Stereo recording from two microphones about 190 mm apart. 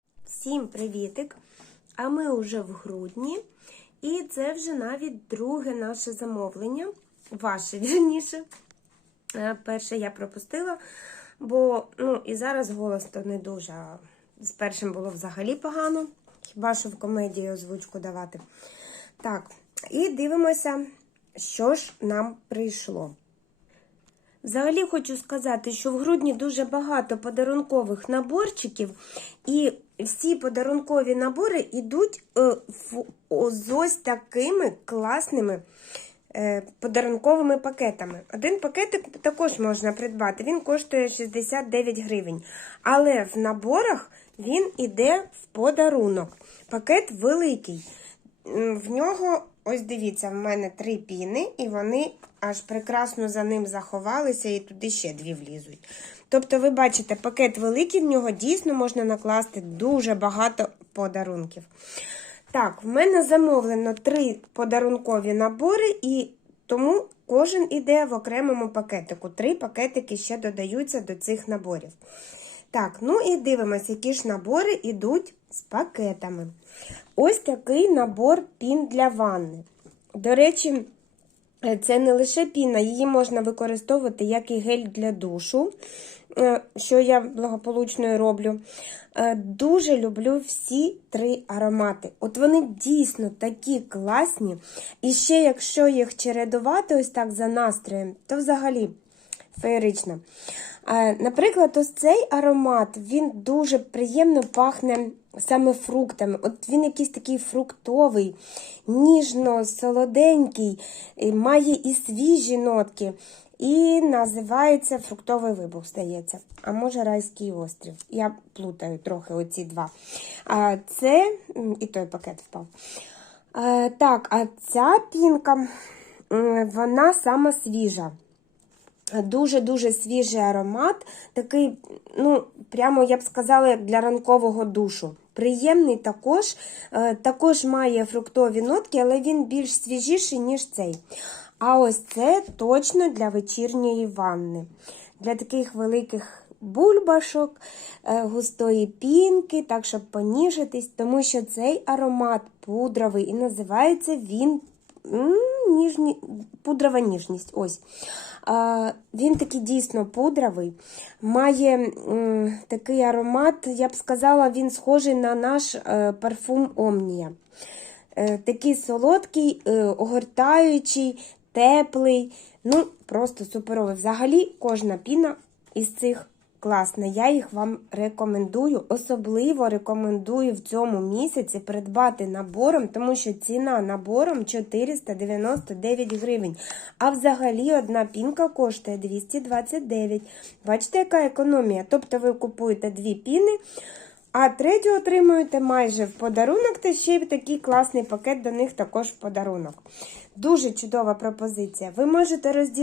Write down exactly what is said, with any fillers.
Всім привітик! А ми вже в грудні, і це вже навіть друге наше замовлення, ваше, вірніше. Перше я пропустила, бо, ну, і зараз голос то не дуже, а з першим було взагалі погано, хіба що в комедії озвучку давати. Так, і дивимося, що ж нам прийшло. Взагалі хочу сказати, що в грудні дуже багато подарункових наборчиків, і всі подарункові набори йдуть е, в, з ось такими класними е, подарунковими пакетами. Один пакетик також можна придбати, він коштує шістдесят дев'ять гривень, але в наборах він іде в подарунок. Пакет великий, в нього, ось дивіться, в мене три піни, і вони аж прекрасно за ним заховалися, і туди ще дві влізуть. Тобто, ви бачите, пакет великий, в нього дійсно можна накласти дуже багато подарунків. Так, в мене замовлено три подарункові набори, і тому кожен іде в окремому пакетику. Три пакетики ще додаються до цих наборів. Так, ну і дивимося, які ж набори йдуть з пакетами. Ось такий набор пін для ванни. До речі, це не лише піна, її можна використовувати як і гель для душу, що я благополучно роблю. Дуже люблю всі три аромати. От вони дійсно такі класні. І ще якщо їх чередувати ось так за настроєм, то взагалі феєрично. Наприклад, ось цей аромат, він дуже приємно пахне саме фруктами. От він якийсь такий фруктовий, ніжно-солоденький, має і свіжі нотки. І називається «Фруктовий вибух», здається. А може «Райський острів». Я плутаю трохи оці два. А це, і той пакет впав. А, так, а ця пінка, вона сама свіжа. Дуже-дуже свіжий аромат, такий, ну, прямо, я б сказала, для ранкового душу. Приємний також, також має фруктові нотки, але він більш свіжіший, ніж цей. А ось це точно для вечірньої ванни. Для таких великих бульбашок, густої пінки, так, щоб поніжитись, тому що цей аромат пудровий і називається він ніжні, пудрова ніжність. Ось. А, він такий дійсно пудровий, має м, такий аромат, я б сказала, він схожий на наш е, парфум Омнія. Е, такий солодкий, е, огортаючий, теплий, ну, просто суперовий. Взагалі, кожна піна із цих класна. Я їх вам рекомендую, особливо рекомендую в цьому місяці придбати набором, тому що ціна набором чотириста дев'яносто дев'ять гривень. А взагалі одна пінка коштує двісті двадцять дев'ять. Бачите, яка економія? Тобто ви купуєте дві піни, а третю отримуєте майже в подарунок, та ще й такий класний пакет до них також в подарунок. Дуже чудова пропозиція. Ви можете розділити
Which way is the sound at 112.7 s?
5° left (ahead or behind).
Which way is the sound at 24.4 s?
10° left (ahead or behind).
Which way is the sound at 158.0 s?
Centre (ahead or behind).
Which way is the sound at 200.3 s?
5° left (ahead or behind).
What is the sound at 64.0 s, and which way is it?
Speech, 10° left (ahead or behind).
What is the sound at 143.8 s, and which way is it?
Speech, 10° left (ahead or behind).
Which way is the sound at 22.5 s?
20° left (ahead or behind).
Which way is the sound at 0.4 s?
5° left (ahead or behind).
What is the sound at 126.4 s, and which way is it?
Speech, 5° right (ahead or behind).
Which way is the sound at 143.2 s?
10° right (ahead or behind).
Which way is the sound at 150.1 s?
15° right (ahead or behind).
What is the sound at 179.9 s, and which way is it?
A woman's voice, 10° left (ahead or behind).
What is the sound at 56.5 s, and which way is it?
Speech, centre (ahead or behind).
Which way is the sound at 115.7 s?
5° left (ahead or behind).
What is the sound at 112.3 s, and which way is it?
Speech, centre (ahead or behind).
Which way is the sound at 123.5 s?
Centre (ahead or behind).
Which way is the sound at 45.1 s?
10° left (ahead or behind).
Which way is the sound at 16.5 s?
15° left (ahead or behind).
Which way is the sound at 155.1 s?
Centre (ahead or behind).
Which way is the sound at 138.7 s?
Centre (ahead or behind).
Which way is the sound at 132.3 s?
5° left (ahead or behind).